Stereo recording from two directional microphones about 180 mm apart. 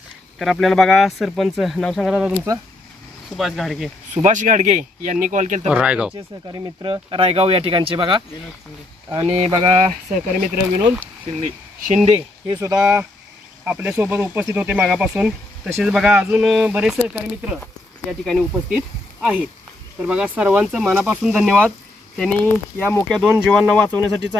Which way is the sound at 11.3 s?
40° right (ahead or behind).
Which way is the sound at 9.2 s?
35° right (ahead or behind).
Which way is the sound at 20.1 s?
5° right (ahead or behind).